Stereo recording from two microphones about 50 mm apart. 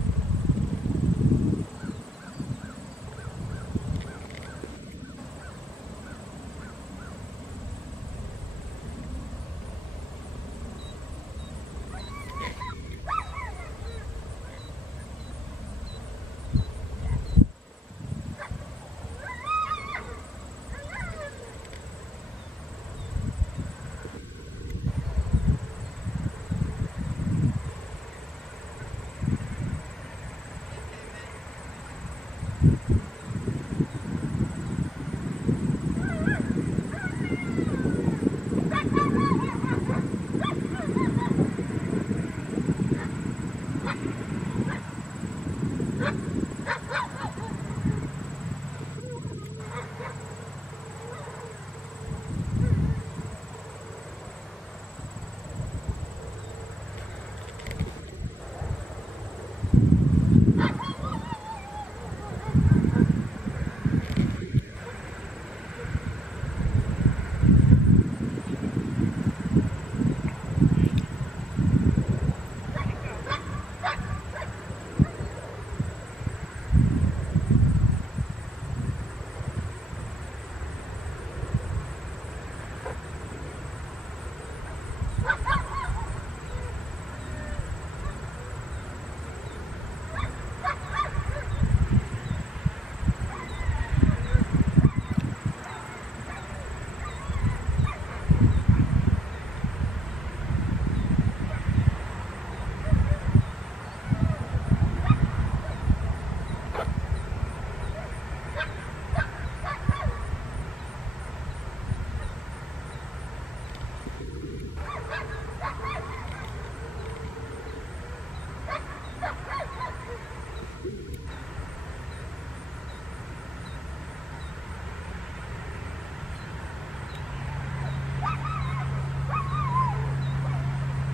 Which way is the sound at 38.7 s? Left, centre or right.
Centre.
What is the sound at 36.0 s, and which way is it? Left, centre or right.
Honk, centre.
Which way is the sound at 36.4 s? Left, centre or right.
Centre.